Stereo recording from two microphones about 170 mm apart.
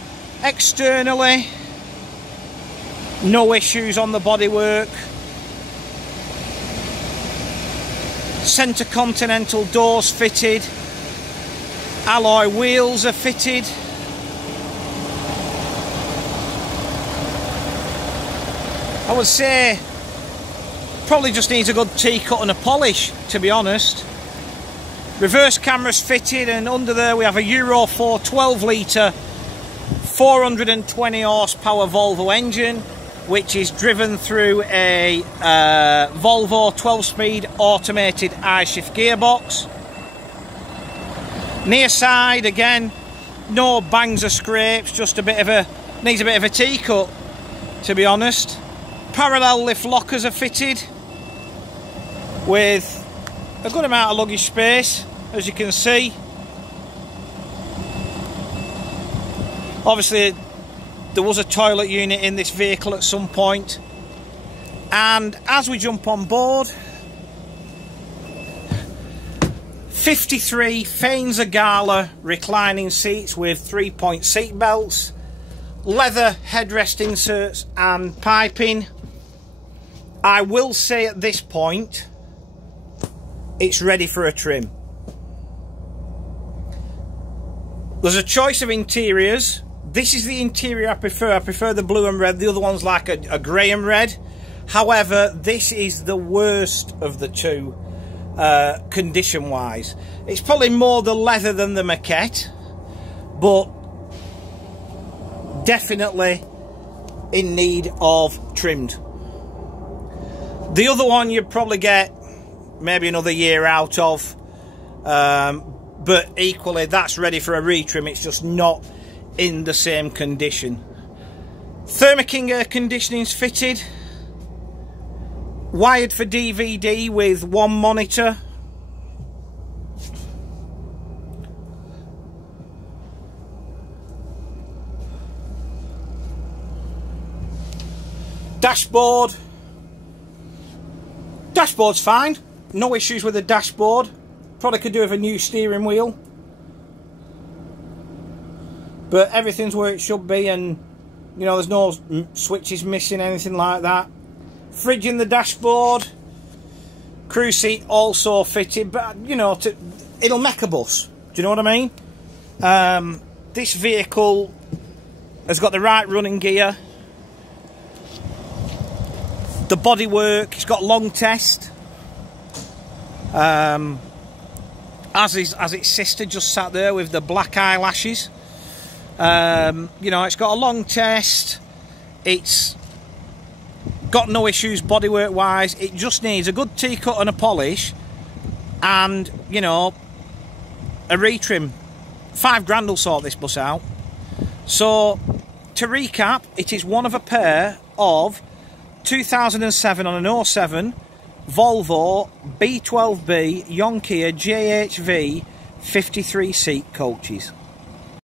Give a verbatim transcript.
Externally, no issues on the bodywork. Centre Continental doors fitted. Alloy wheels are fitted. I would say probably just needs a good T-cut and a polish, to be honest. Reverse cameras fitted, and under there we have a Euro four twelve litre four hundred twenty horsepower Volvo engine, which is driven through a uh, Volvo twelve speed automated I-shift gearbox. Near side, again, no bangs or scrapes, just a bit of a, needs a bit of a T-cut, to be honest. Parallel lift lockers are fitted with a good amount of luggage space, as you can see. Obviously there was a toilet unit in this vehicle at some point. And as we jump on board, fifty-three Faenza Gala reclining seats with three-point seat belts, leather headrest inserts and piping. I will say at this point, it's ready for a trim. There's a choice of interiors. This is the interior I prefer. I prefer the blue and red. The other one's like a, a grey and red. However, this is the worst of the two, uh, condition-wise. It's probably more the leather than the maquette, but definitely in need of trimmed. The other one you'd probably get maybe another year out of, um, but equally that's ready for a retrim. It's just not in the same condition. Thermo King air conditioning's fitted, wired for D V D with one monitor. Dashboard. Dashboard's fine, no issues with the dashboard. Probably could do with a new steering wheel, but everything's where it should be, and you know, there's no switches missing, anything like that. Fridge in the dashboard. Cruise seat also fitted, but you know, to, it'll make a bus. Do you know what I mean? Um, this vehicle has got the right running gear. The bodywork, it's got long test, um, as is as its sister, just sat there with the black eyelashes. Um, you know, it's got a long test. It's got no issues bodywork wise. It just needs a good T-cut and a polish, and you know, a retrim. Five grand will sort this bus out. So to recap, it is one of a pair of two thousand seven on an oh seven Volvo B twelve B Jonkia J H V fifty-three seat coaches.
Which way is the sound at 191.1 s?
Centre (ahead or behind).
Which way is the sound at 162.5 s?
10° right (ahead or behind).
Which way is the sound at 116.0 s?
5° right (ahead or behind).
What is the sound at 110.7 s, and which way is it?
A man's voice, centre (ahead or behind).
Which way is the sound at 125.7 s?
5° right (ahead or behind).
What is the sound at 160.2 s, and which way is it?
Speech, 25° right (ahead or behind).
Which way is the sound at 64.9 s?
Centre (ahead or behind).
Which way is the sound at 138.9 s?
10° right (ahead or behind).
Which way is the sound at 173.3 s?
5° right (ahead or behind).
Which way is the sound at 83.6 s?
20° right (ahead or behind).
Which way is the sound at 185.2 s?
Centre (ahead or behind).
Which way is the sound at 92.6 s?
Centre (ahead or behind).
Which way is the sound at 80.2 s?
10° right (ahead or behind).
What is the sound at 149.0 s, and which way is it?
Speech, 15° right (ahead or behind).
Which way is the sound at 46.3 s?
Centre (ahead or behind).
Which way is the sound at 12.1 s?
Centre (ahead or behind).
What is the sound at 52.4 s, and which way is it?
A man's voice, 5° right (ahead or behind).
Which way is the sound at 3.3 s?
5° right (ahead or behind).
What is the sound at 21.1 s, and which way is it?
Speech, 5° left (ahead or behind).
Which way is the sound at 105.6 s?
10° right (ahead or behind).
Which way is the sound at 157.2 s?
Centre (ahead or behind).